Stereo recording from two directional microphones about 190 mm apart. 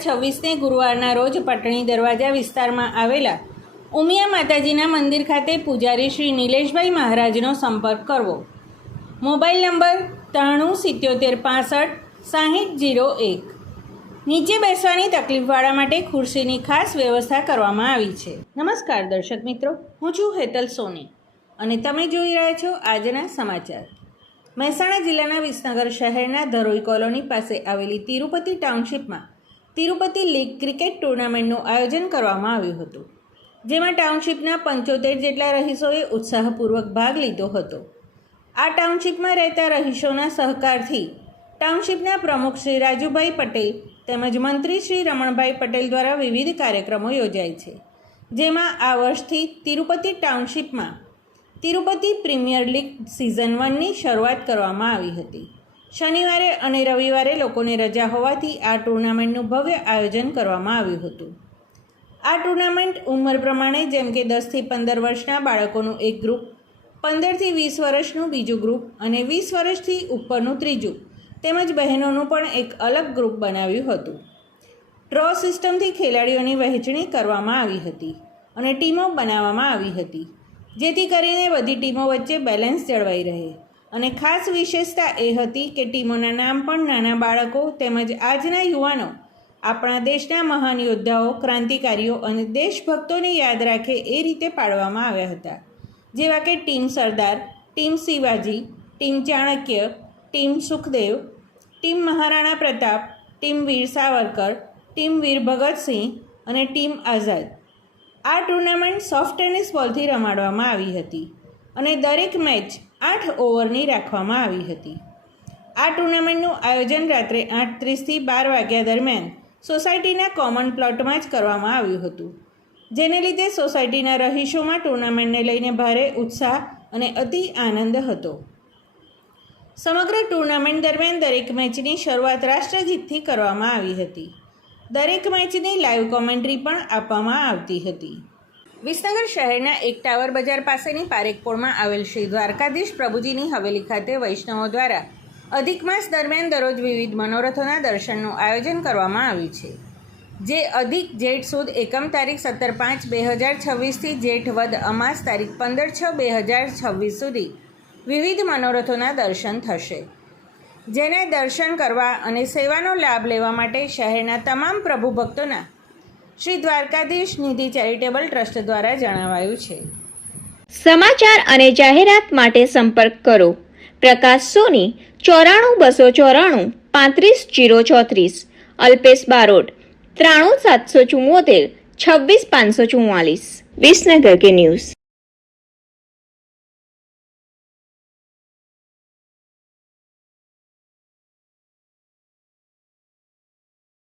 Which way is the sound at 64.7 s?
15° left (ahead or behind).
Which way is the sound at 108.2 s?
20° left (ahead or behind).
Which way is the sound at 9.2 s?
Centre (ahead or behind).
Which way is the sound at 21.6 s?
10° left (ahead or behind).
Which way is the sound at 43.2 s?
15° left (ahead or behind).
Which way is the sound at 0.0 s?
Centre (ahead or behind).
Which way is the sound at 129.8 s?
15° left (ahead or behind).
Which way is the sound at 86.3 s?
15° left (ahead or behind).